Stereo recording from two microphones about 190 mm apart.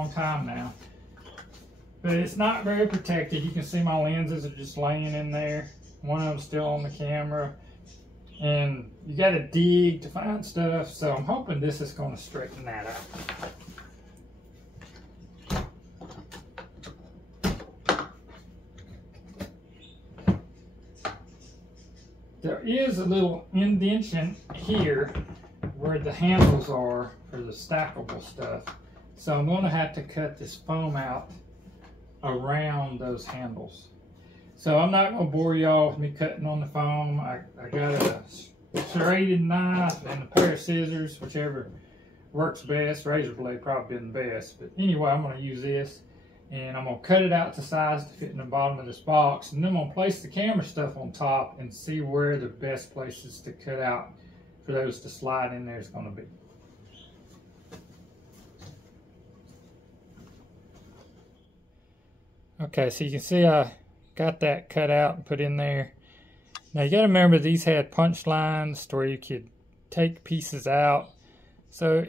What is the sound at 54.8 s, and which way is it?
Speech, 15° right (ahead or behind).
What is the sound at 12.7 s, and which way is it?
Speech, 5° right (ahead or behind).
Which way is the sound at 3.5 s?
20° right (ahead or behind).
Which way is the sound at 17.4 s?
Centre (ahead or behind).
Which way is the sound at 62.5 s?
10° right (ahead or behind).